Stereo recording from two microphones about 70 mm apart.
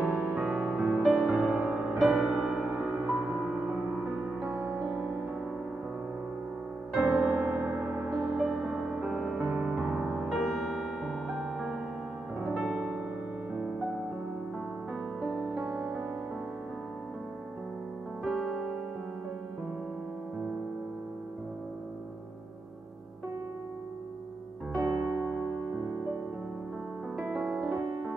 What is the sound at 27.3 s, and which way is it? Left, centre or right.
Music, centre.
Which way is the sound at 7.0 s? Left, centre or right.
Centre.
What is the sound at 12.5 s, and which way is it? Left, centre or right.
Music, centre.